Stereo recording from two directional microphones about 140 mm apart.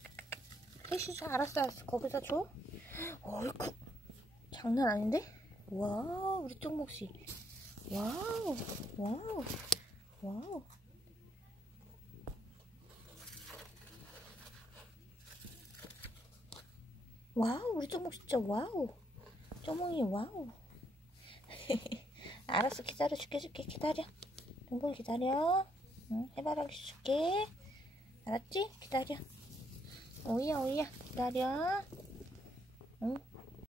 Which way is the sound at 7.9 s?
Centre (ahead or behind).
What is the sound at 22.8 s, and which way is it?
Speech, 35° left (ahead or behind).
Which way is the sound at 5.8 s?
10° left (ahead or behind).